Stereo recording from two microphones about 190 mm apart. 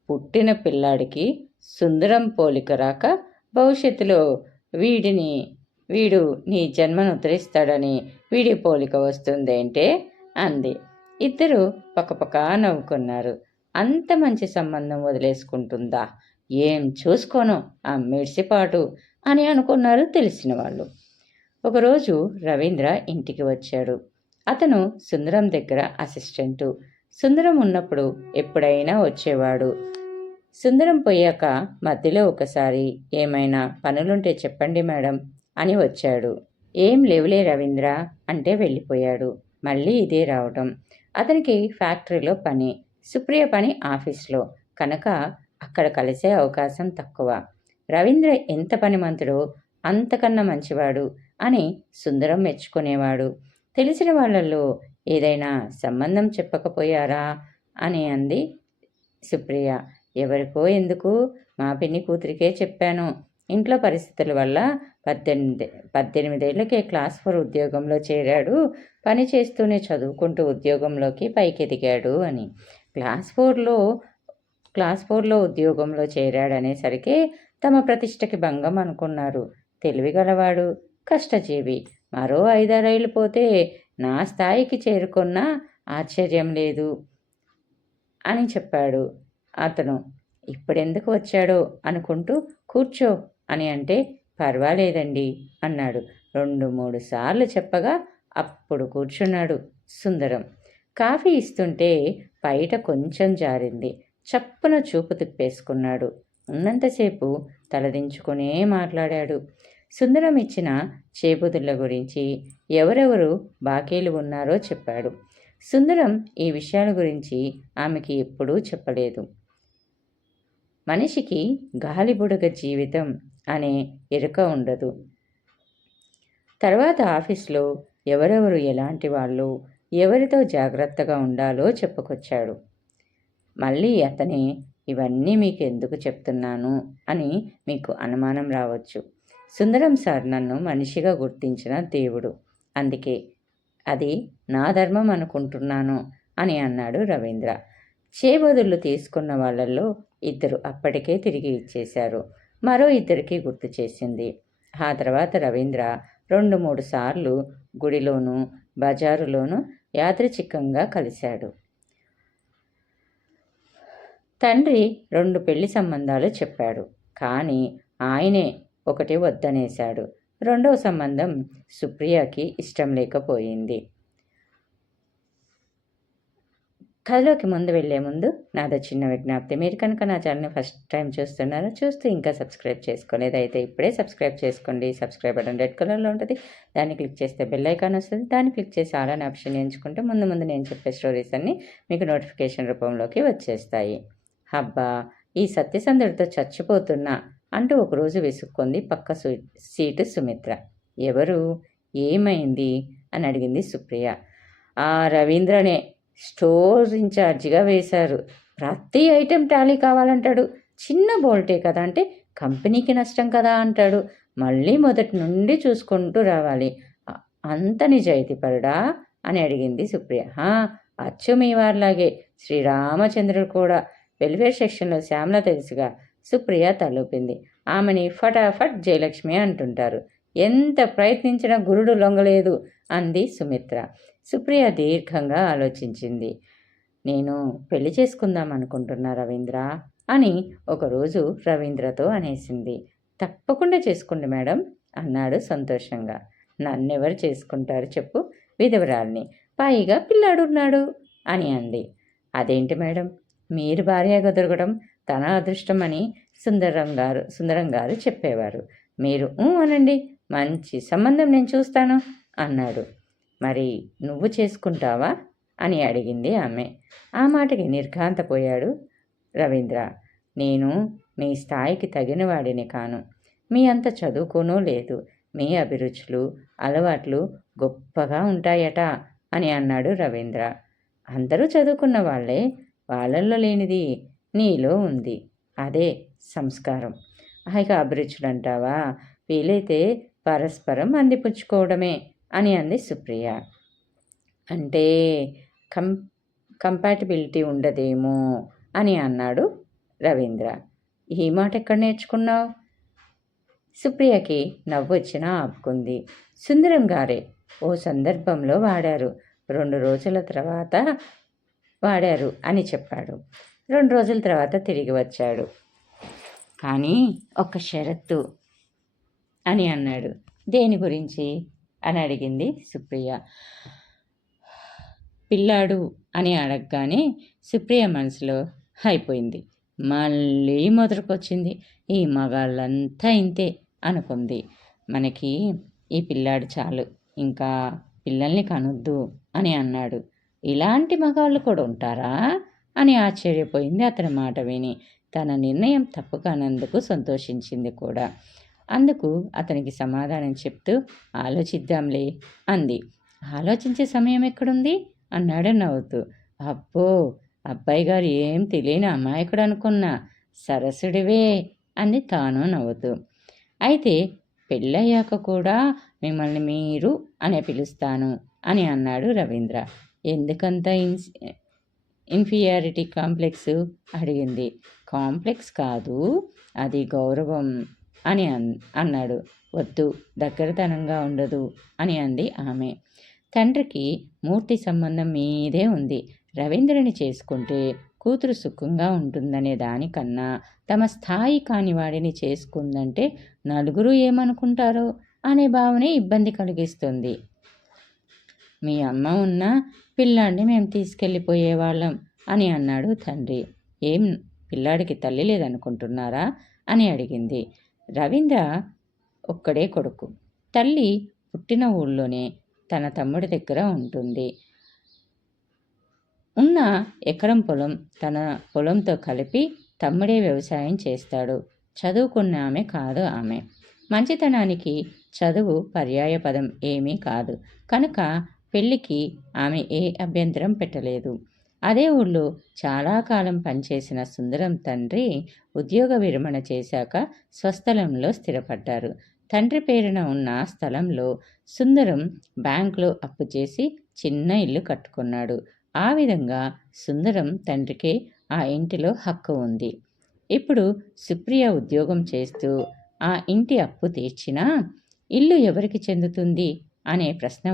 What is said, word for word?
పుట్టిన పిల్లాడికి సుందరం పోలిక రాక భవిష్యత్తులో వీడిని వీడు నీ జన్మను ఉద్ధరిస్తాడని వీడి పోలిక వస్తుందేంటే అంది. ఇద్దరు పక్కపక్క నవ్వుకున్నారు. అంత మంచి సంబంధం వదిలేసుకుంటుందా, ఏం చూసుకోను ఆ మెడిసిపాటు అని అనుకున్నారు తెలిసిన వాళ్ళు. ఒకరోజు రవీంద్ర ఇంటికి వచ్చాడు. అతను సుందరం దగ్గర అసిస్టెంటు. సుందరం ఉన్నప్పుడు ఎప్పుడైనా వచ్చేవాడు. సుందరం పోయాక మధ్యలో ఒకసారి ఏమైనా పనులుంటే చెప్పండి మేడం అని వచ్చాడు. ఏం లేవులే రవీంద్ర అంటే వెళ్ళిపోయాడు. మళ్ళీ ఇదే రావటం. అతనికి ఫ్యాక్టరీలో పని, సుప్రియ పని ఆఫీస్లో కనుక అక్కడ కలిసే అవకాశం తక్కువ. రవీంద్ర ఎంత పనిమంతుడో అంతకన్నా మంచివాడు అని సుందరం మెచ్చుకునేవాడు. తెలిసిన వాళ్ళల్లో ఏదైనా సంబంధం చెప్పకపోయారా అని అంది సుప్రియ. ఎవరికో ఎందుకు, మా పిన్ని కూతురికే చెప్పాను. ఇంట్లో పరిస్థితుల వల్ల పద్దెనిమిది పద్దెనిమిదేళ్లకే క్లాస్ ఫోర్ ఉద్యోగంలో చేరాడు. పని చేస్తూనే చదువుకుంటూ ఉద్యోగంలోకి పైకెదిగాడు అని. క్లాస్ ఫోర్లో క్లాస్ ఫోర్లో ఉద్యోగంలో చేరాడనేసరికి తమ ప్రతిష్టకి భంగం అనుకున్నారు. తెలివిగలవాడు, కష్టజీవి. మరో ఐదారేళ్ళు పోతే నా స్థాయికి చేరుకున్నా ఆశ్చర్యం లేదు అని చెప్పాడు అతను. ఇప్పుడెందుకు వచ్చాడో అనుకుంటూ కూర్చో అని అంటే పర్వాలేదండి అన్నాడు. రెండు మూడు సార్లు చెప్పగా అప్పుడు కూర్చున్నాడు సుందరం. కాఫీ ఇస్తుంటే బయట కొంచెం జారింది. చప్పున చూపు తిప్పేసుకున్నాడు. ఉన్నంతసేపు తలదించుకునే మాట్లాడాడు. సుందరం ఇచ్చిన చేబుదుల గురించి, ఎవరెవరు బాకీలు ఉన్నారో చెప్పాడు. సుందరం ఈ విషయాల గురించి ఆమెకి ఎప్పుడూ చెప్పలేదు. మనిషికి గాలిబుడగ జీవితం అనే ఎరుక ఉండదు. తర్వాత ఆఫీస్లో ఎవరెవరు ఎలాంటి వాళ్ళు, ఎవరితో జాగ్రత్తగా ఉండాలో చెప్పుకొచ్చాడు. మళ్ళీ అతనే ఇవన్నీ మీకు ఎందుకు చెప్తున్నాను అని మీకు అనుమానం రావచ్చు. సుందరం సార్ నన్ను మనిషిగా గుర్తించిన దేవుడు, అందుకే అది నా ధర్మం అనుకుంటున్నాను అని అన్నాడు రవీంద్ర. చేబదులు తీసుకున్న వాళ్ళల్లో ఇద్దరు అప్పటికే తిరిగి ఇచ్చేశారు. మరో ఇద్దరికి గుర్తు చేసింది. ఆ తర్వాత రవీంద్ర రెండు మూడు సార్లు గుడిలోనూ బజారులోనూ యాదృచ్ఛికంగా కలిశాడు. తండ్రి రెండు పెళ్లి సంబంధాలు చెప్పాడు, కానీ ఆయనే ఒకటి వద్దనేశాడు. రెండవ సంబంధం సుప్రియకి ఇష్టం లేకపోయింది. కథలోకి ముందు వెళ్లే ముందు నాదో చిన్న విజ్ఞప్తి. మీరు కనుక నా ఛానల్ని ఫస్ట్ టైం చూస్తున్నారో, చూస్తూ ఇంకా సబ్స్క్రైబ్ చేసుకోలేదు అయితే ఇప్పుడే సబ్స్క్రైబ్ చేసుకోండి. సబ్స్క్రైబ్ బటన్ రెడ్ కలర్లో ఉంటుంది, దాన్ని క్లిక్ చేస్తే బెల్ ఐకాన్ వస్తుంది. దాన్ని క్లిక్ చేసి ఆల్ అనే ఆప్షన్ ఎంచుకుంటే ముందు ముందు నేను చెప్పే స్టోరీస్ అన్నీ మీకు నోటిఫికేషన్ రూపంలోకి వచ్చేస్తాయి. అబ్బా, ఈ సత్యసంధుడితో చచ్చిపోతున్నా అంటూ ఒకరోజు విసుక్కుంది పక్క సీటు సుమిత్ర. ఎవరు, ఏమైంది అని అడిగింది సుప్రియ. ఆ రవీంద్రనే స్టోర్ ఇన్ఛార్జిగా వేశారు. ప్రతి ఐటెం టాలీ కావాలంటాడు. చిన్న బోల్టే కదా అంటే కంపెనీకి నష్టం కదా అంటాడు. మళ్ళీ మొదటి నుండి చూసుకుంటూ రావాలి. అంత నిజాయితీపరుడా అని అడిగింది సుప్రియ. అచ్చు మీ వారిలాగే శ్రీరామచంద్రుడు కూడా. వెల్ఫేర్ సెక్షన్లో శ్యామల తెలుసుగా. సుప్రియ తలూపింది. ఆమెని ఫటాఫట్ జయలక్ష్మి అంటుంటారు. ఎంత ప్రయత్నించినా గురుడు లొంగలేదు అంది సుమిత్ర. సుప్రియ దీర్ఘంగా ఆలోచించింది. నేను పెళ్లి చేసుకుందాం అనుకుంటున్నా రవీంద్ర అని ఒకరోజు రవీంద్రతో అనేసింది. తప్పకుండా చేసుకోండి మేడం అన్నాడు సంతోషంగా. నన్నెవరు చేసుకుంటారు చెప్పు, విధవరాల్ని, పైగా పిల్లాడున్నాడు అని అంది. అదేంటి మేడం మీరు భార్యగా దొరకడం తన అదృష్టం అని సుందరం గారు సుందరం గారు చెప్పేవారు. మీరు అనండి, మంచి సంబంధం నేను చూస్తాను అన్నాడు. మరి నువ్వు చేసుకుంటావా అని అడిగింది ఆమె. ఆ మాటకి నిర్ఘాంతపోయాడు రవీంద్ర. నేను మీ స్థాయికి తగిన వాడిని కాను, మీ అంత చదువుకోనూ లేదు, మీ అభిరుచులు అలవాట్లు గొప్పగా ఉంటాయట అని అన్నాడు రవీంద్ర. అందరూ చదువుకున్న వాళ్ళే, వాళ్ళల్లో లేనిది నీలో ఉంది, అదే సంస్కారం. ఇక అభిరుచులు అంటావా, వీలైతే పరస్పరం అందిపుచ్చుకోవడమే అని అంది సుప్రియ. అంటే కం కంపాటిబిలిటీ ఉండదేమో అని అన్నాడు రవీంద్ర. ఈ మాట ఎక్కడ నేర్చుకున్నావు? సుప్రియకి నవ్వొచ్చినా ఆపుకుంది. సుందరం గారే ఓ సందర్భంలో వాడారు, రెండు రోజుల తర్వాత వాడారు అని చెప్పాడు. రెండు రోజుల తర్వాత తిరిగి వచ్చాడు, కానీ ఒక షరత్తు అని అన్నాడు. దేని గురించి అని అడిగింది సుప్రియ. పిల్లాడు అని అడగగానే సుప్రియ మనసులో అయిపోయింది, మళ్ళీ మొదలుకొచ్చింది, ఈ మగాళ్ళంతా ఇంతే అనుకుంది. మనకి ఈ పిల్లాడు చాలు, ఇంకా పిల్లల్ని కనొద్దు అని అన్నాడు. ఇలాంటి మగాళ్ళు కూడా ఉంటారా అని ఆశ్చర్యపోయింది అతని మాట విని. తన నిర్ణయం తప్పు కానందుకు సంతోషించింది కూడా. అందుకు అతనికి సమాధానం చెప్తూ ఆలోచిద్దాంలే అంది. ఆలోచించే సమయం ఎక్కడుంది అన్నాడు నవ్వుతూ. అబ్బో, అబ్బాయి గారు ఏం తెలియని అమాయకుడు అనుకున్నా, సరసుడివే అంది తాను నవ్వుతూ. అయితే పెళ్ళయ్యాక కూడా మిమ్మల్ని మీరు అనే పిలుస్తాను అని అన్నాడు రవీంద్ర. ఎందుకంత ఇన్స్ ఇన్ఫీరియారిటీ కాంప్లెక్స్ అడిగింది. కాంప్లెక్స్ కాదు, అది గౌరవం అని అన్ అన్నాడు. వద్దు, దగ్గరతనంగా ఉండదు అని అంది ఆమె. తండ్రికి మూర్తి సంబంధం మీదే ఉంది, రవీంద్రని చేసుకుంటే కూతురు సుఖంగా ఉంటుందనే దానికన్నా తమ స్థాయి కాని వాడిని చేసుకుందంటే నలుగురు ఏమనుకుంటారో అనే భావనే ఇబ్బంది కలిగిస్తుంది. మీ అమ్మ ఉన్న పిల్లాడిని మేము తీసుకెళ్ళిపోయేవాళ్ళం అని అన్నాడు తండ్రి. ఏం పిల్లాడికి తల్లి లేదనుకుంటున్నారా అని అడిగింది. రవీంద్ర ఒక్కడే కొడుకు, తల్లి పుట్టిన ఊళ్ళోనే తన తమ్ముడి దగ్గర ఉంటుంది. ఉన్న ఎకరం పొలం తన పొలంతో కలిపి తమ్ముడే వ్యవసాయం చేస్తాడు. చదువుకున్న ఆమె కాదు ఆమె. మంచితనానికి చదువు పర్యాయ పదం ఏమీ కాదు కనుక పెళ్ళికి ఆమె ఏ అభ్యంతరం పెట్టలేదు. అదే ఊళ్ళో చాలా కాలం పనిచేసిన సుందరం తండ్రి ఉద్యోగ విరమణ చేశాక స్వస్థలంలో స్థిరపడ్డారు. తండ్రి పేరున ఉన్న స్థలంలో సుందరం బ్యాంకులో అప్పు చేసి చిన్న ఇల్లు కట్టుకున్నాడు. ఆ విధంగా సుందరం తండ్రికి ఆ ఇంటిలో హక్కు ఉంది. ఇప్పుడు సుప్రియ ఉద్యోగం చేస్తూ ఆ ఇంటి అప్పు తీర్చినా ఇల్లు ఎవరికి చెందుతుంది అనే ప్రశ్న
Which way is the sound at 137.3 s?
Centre (ahead or behind).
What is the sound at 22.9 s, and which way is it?
Speech, 5° right (ahead or behind).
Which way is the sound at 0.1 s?
Centre (ahead or behind).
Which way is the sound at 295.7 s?
Centre (ahead or behind).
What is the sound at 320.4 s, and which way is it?
A woman's voice, centre (ahead or behind).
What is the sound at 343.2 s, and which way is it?
A woman's voice, centre (ahead or behind).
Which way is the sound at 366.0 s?
Centre (ahead or behind).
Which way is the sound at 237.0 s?
Centre (ahead or behind).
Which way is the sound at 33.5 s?
5° right (ahead or behind).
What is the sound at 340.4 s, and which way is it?
Speech, centre (ahead or behind).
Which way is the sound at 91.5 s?
Centre (ahead or behind).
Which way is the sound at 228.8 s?
5° right (ahead or behind).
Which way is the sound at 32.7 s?
20° left (ahead or behind).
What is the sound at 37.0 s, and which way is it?
Speech, centre (ahead or behind).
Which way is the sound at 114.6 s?
5° right (ahead or behind).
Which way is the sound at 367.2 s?
Centre (ahead or behind).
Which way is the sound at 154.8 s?
Centre (ahead or behind).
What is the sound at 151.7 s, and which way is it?
Speech, 10° right (ahead or behind).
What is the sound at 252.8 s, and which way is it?
Speech, 5° right (ahead or behind).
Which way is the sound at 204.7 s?
5° right (ahead or behind).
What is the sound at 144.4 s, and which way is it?
Speech, centre (ahead or behind).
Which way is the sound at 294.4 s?
Centre (ahead or behind).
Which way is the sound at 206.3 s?
Centre (ahead or behind).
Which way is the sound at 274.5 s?
Centre (ahead or behind).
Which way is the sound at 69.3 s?
Centre (ahead or behind).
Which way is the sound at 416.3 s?
Centre (ahead or behind).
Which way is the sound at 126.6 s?
Centre (ahead or behind).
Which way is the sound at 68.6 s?
Centre (ahead or behind).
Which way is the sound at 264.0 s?
5° right (ahead or behind).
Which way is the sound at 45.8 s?
5° right (ahead or behind).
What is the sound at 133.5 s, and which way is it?
A woman's voice, 5° right (ahead or behind).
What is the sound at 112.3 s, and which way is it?
Speech, centre (ahead or behind).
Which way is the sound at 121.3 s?
Centre (ahead or behind).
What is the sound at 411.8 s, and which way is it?
A woman's voice, centre (ahead or behind).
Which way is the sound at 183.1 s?
Centre (ahead or behind).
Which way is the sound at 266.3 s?
5° right (ahead or behind).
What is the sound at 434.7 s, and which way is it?
Speech, centre (ahead or behind).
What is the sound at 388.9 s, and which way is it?
A woman's voice, centre (ahead or behind).